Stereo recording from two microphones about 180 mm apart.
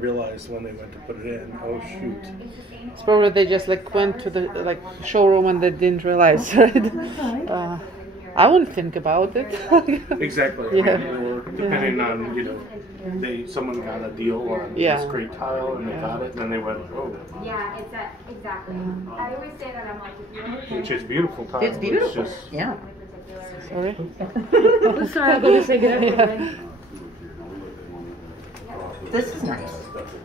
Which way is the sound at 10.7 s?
35° right (ahead or behind).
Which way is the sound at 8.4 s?
35° right (ahead or behind).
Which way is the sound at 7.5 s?
25° right (ahead or behind).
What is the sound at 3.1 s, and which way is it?
A woman's voice, 30° right (ahead or behind).